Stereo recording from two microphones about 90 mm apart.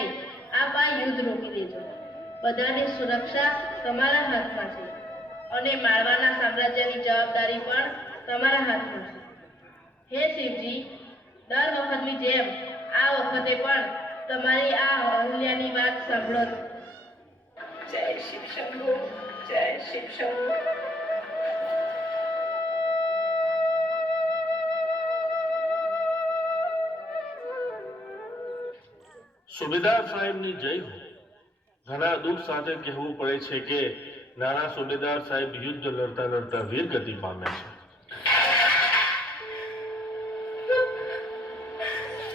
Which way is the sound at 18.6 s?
15° left (ahead or behind).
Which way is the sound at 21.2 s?
10° left (ahead or behind).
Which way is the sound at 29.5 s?
10° left (ahead or behind).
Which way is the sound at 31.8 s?
15° left (ahead or behind).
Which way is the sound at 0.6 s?
15° left (ahead or behind).